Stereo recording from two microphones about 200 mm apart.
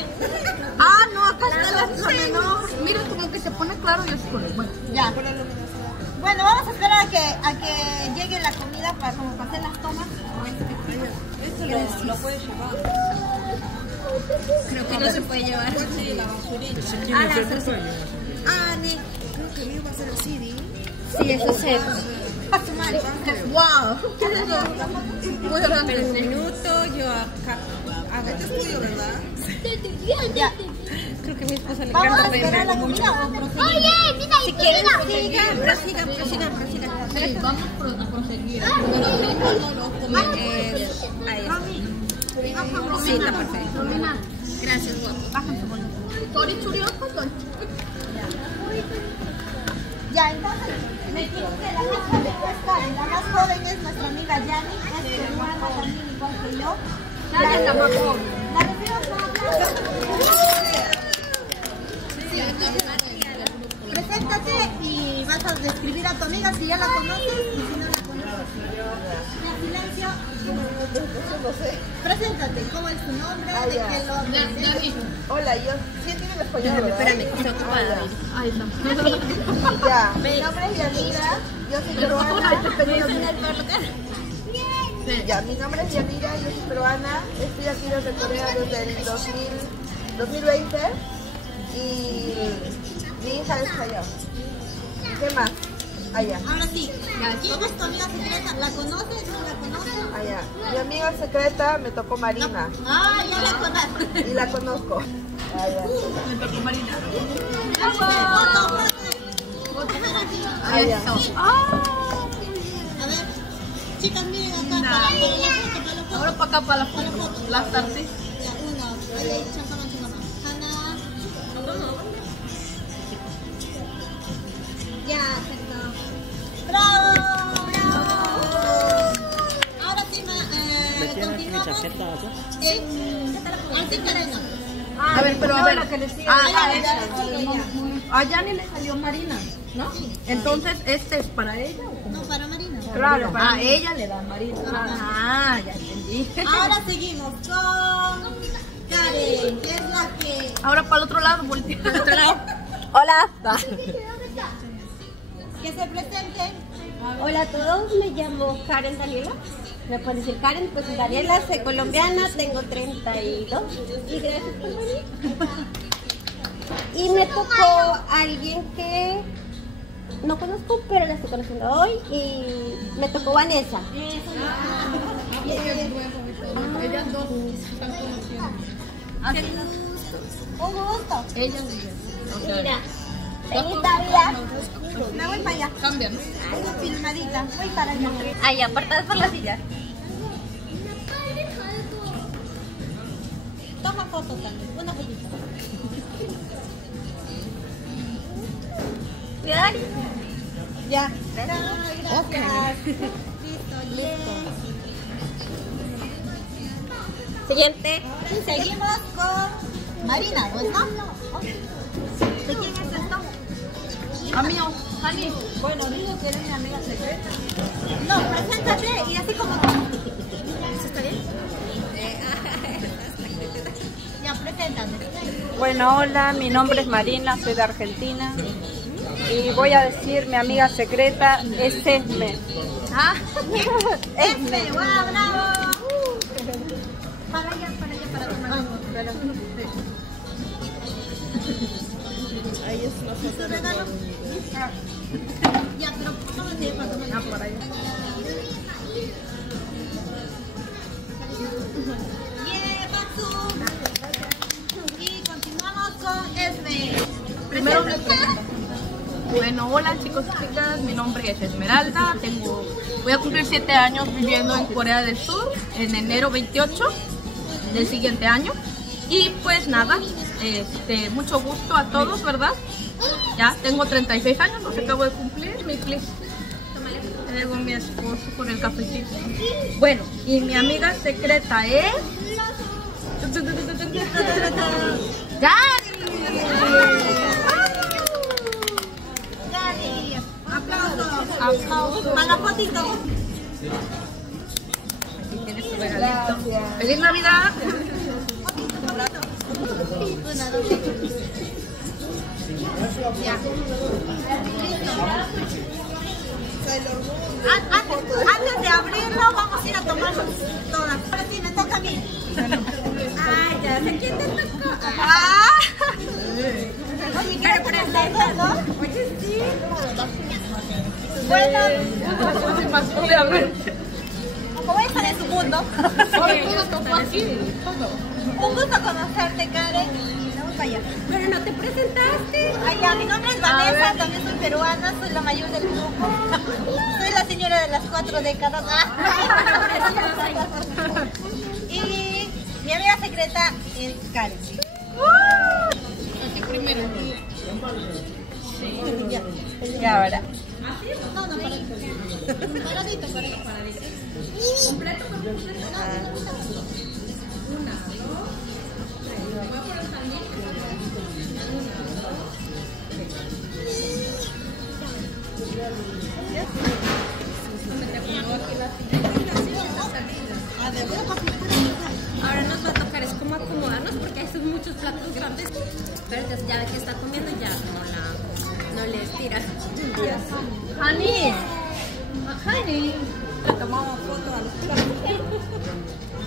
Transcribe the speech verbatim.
Ah, no, acá está la menor. Mira como que se pone claro y oscuro. Bueno, ya. Bueno, vamos a esperar a que, a que llegue la comida para como para hacer las tomas. Esto lo, lo puede llevar. Creo que no se puede llevar. Sí, la basurita. Ah, la basurita. Ah, ne. Creo que el mío va a ser el C D. Sí, eso es el. Wow. ¿Qué es eso? Muy grande. El minuto, yo acá. Este es tuyo, ¿verdad? Ya. Creo que mi esposa le encanta verme mucho. Oye, mira, si quieren, prosigan, prosigan, prosigan, prosigan. Sí, vamos a proseguir. Pero primero no lo comen. Ahí. Sí, está perfecto. Gracias, guapo. Bájame, bonito. ¿Tori churio? Ya, entonces, me quiero que la más joven no está. La más joven es nuestra amiga Yani. Es su hermana también, igual que yo. Nadie es la más joven. La recibimos con aplausos. Preséntate y vas a describir a tu amiga si ya la conoces y si no la conoces. En silencio. No sé. Preséntate, ¿cómo es tu nombre? Ah, ¿de qué lo haces? Hola, yo. Sí entiendo el español, ¿verdad? Espérame, que estoy ocupada. Ahí está. Ya, mi nombre es Yanira. Yo soy peruana. Ya, mi nombre es Yanira, yo soy peruana. Estoy aquí desde Corea desde el dos mil veinte. Y mi hija es allá. ¿Qué más? Allá. Ahora sí, ¿quién es tu amiga secreta? ¿La conoces? ¿No la conoces? Allá. Mi amiga secreta me tocó Marina. Ah, ya la conozco. Y la conozco. Allá. Me tocó Marina. Allá. A ver, chicas, miren acá. Para la foto, ahora para acá, para la foto. Las tardes. Ya, uno. Ahí, champán, champán. Ya, aceptó. ¡Bravo! ¡Bravo! Ahora sí, eh, continuamos en Arte Carena. A ver, pero a ver. A Yani le salió Marina, ¿no? Sí. Entonces, ¿este es para ella o cómo? No, para Marina. Claro, para ah, ella le da Marina. Ah, ya entendí. Ahora seguimos con Karen, que es la que... Ahora para el otro lado, voltea. Para el otro lado. Hola. Que se presenten. Hola a todos, me llamo Karen Daniela. Me pueden decir Karen, pues Daniela, soy colombiana, tengo treinta y dos. Y gracias por venir. Y me tocó alguien que no conozco, pero la estoy conociendo hoy. Y me tocó Vanessa. Ah, ellas dos están conociendo. Qué gusto. Un gusto. Ellas dos. Mira. Benita vida. Me voy para allá. Cambia, ¿no? Filmadita. Voy para allá. Ahí, apartadas por la silla. Toma fotos también. Una fotito. Ya. Gracias. Okay. Listo, listo. Siguiente. Seguimos con Marina, ¿no es no? ¿De quién es esto? Amigo, Jani. Bueno, digo que eres mi amiga secreta. No, preséntate y así como tú. ¿Eso está bien? Ya, preséntate. Bueno, hola, mi nombre es Marina, soy de Argentina. Y voy a decir, mi amiga secreta es Esme. ¿Ah? Esme, wow, bravo. Para allá, para allá, para tomar algo. Ahí es más fácil. Regalo. Ya, pero ¿cómo se llama? Ah, por allá. Y continuamos con Esme. Primero me Bueno, hola chicos y chicas, mi nombre es Esmeralda, tengo, voy a cumplir siete años viviendo en Corea del Sur en enero veintiocho del siguiente año. Y pues nada, este, mucho gusto a todos, ¿verdad? Ya tengo treinta y seis años, los acabo de cumplir, mi please. Con mi esposo con el cafecito. Bueno, y mi amiga secreta es... ¡Dani! Aplausos. Aplausos. Para la fotito. Aquí tienes tu regalito. ¡Feliz Navidad! Ya. Antes, antes de abrirlo, vamos a ir a tomarnos todas. Ahora sí, me toca a mí. Ay, ya sé quién te tocó. Ah. Oye, ¿qué presenta, no? Oye, sí. Bueno, obviamente. Como esta de su mundo. Un gusto conocerte, Karen. Y vamos para allá. Pero no te presentaste. Ay, ya, mi nombre es Vanessa, también soy peruana, soy la mayor del grupo. Soy la señora de las cuatro décadas. Y mi amiga secreta es Karen. Aquí primero. Sí. Ya. ¿Y ahora? No, no, para paradito, paradito, paradito. ¿Completo? Una, dos, tres. Voy a poner también. Ahora nos va a tocar es como acomodarnos porque hay son muchos platos grandes. Pero entonces ya que está comiendo ya no la no le estiras. Honey, honey, le tomamos foto a los platos.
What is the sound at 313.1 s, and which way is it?
Music, 65° left (ahead or behind).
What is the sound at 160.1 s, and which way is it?
A woman's voice, 25° left (ahead or behind).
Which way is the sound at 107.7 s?
20° left (ahead or behind).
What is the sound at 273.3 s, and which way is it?
A woman's voice, 5° right (ahead or behind).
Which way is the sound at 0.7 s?
15° right (ahead or behind).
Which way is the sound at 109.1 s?
60° left (ahead or behind).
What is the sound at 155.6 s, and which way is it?
Speech, 25° right (ahead or behind).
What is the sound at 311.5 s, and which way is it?
Speech, 10° left (ahead or behind).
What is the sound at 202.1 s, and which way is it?
Speech, 55° right (ahead or behind).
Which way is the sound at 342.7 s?
5° left (ahead or behind).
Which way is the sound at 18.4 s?
60° left (ahead or behind).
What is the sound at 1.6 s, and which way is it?
Chatter, 20° right (ahead or behind).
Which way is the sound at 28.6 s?
45° right (ahead or behind).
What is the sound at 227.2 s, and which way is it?
Speech, 5° right (ahead or behind).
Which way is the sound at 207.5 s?
20° left (ahead or behind).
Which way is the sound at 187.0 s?
5° right (ahead or behind).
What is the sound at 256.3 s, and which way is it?
Female singing, centre (ahead or behind).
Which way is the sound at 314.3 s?
60° left (ahead or behind).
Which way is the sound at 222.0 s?
45° left (ahead or behind).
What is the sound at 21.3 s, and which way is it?
A woman's voice, 45° left (ahead or behind).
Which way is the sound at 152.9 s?
10° left (ahead or behind).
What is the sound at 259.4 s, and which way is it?
A woman's voice, 10° right (ahead or behind).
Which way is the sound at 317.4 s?
60° left (ahead or behind).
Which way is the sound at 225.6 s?
10° right (ahead or behind).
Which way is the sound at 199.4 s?
10° left (ahead or behind).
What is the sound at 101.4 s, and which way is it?
Speech, 5° left (ahead or behind).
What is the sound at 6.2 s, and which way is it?
A child's voice, 5° right (ahead or behind).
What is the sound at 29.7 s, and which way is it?
Speech, 25° left (ahead or behind).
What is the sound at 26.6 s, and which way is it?
Music, 50° left (ahead or behind).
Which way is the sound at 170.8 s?
25° left (ahead or behind).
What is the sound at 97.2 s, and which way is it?
A woman's voice, 20° left (ahead or behind).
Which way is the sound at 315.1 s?
Centre (ahead or behind).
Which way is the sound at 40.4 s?
50° left (ahead or behind).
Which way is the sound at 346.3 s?
40° right (ahead or behind).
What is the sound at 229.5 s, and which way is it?
Speech, 5° right (ahead or behind).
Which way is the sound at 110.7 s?
15° left (ahead or behind).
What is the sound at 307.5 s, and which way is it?
Speech, 5° left (ahead or behind).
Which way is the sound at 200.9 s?
20° left (ahead or behind).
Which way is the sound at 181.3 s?
20° right (ahead or behind).